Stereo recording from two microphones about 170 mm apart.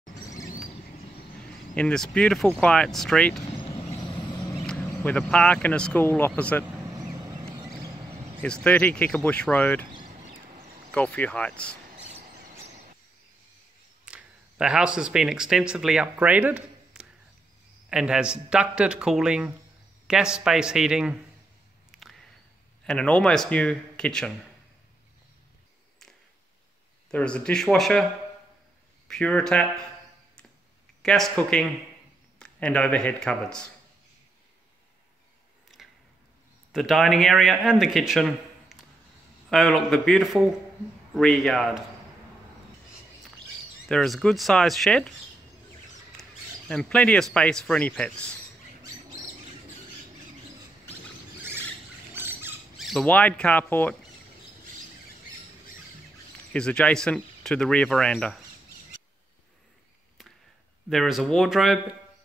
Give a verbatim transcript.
in this beautiful quiet street with a park and a school opposite is thirty Kickerbush Road, Golfview Heights. The house has been extensively upgraded and has ducted cooling, gas space heating, and an almost new kitchen. There is a dishwasher, Puritap, gas cooking, and overhead cupboards. The dining area and the kitchen overlook the beautiful rear yard. There is a good sized shed and plenty of space for any pets. The wide carport is adjacent to the rear veranda. There is a wardrobe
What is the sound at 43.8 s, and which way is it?
Speech, centre (ahead or behind).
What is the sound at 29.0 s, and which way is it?
A man's voice, 5° left (ahead or behind).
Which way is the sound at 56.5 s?
5° left (ahead or behind).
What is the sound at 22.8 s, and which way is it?
A man's voice, 5° left (ahead or behind).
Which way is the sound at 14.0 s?
5° right (ahead or behind).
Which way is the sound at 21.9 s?
Centre (ahead or behind).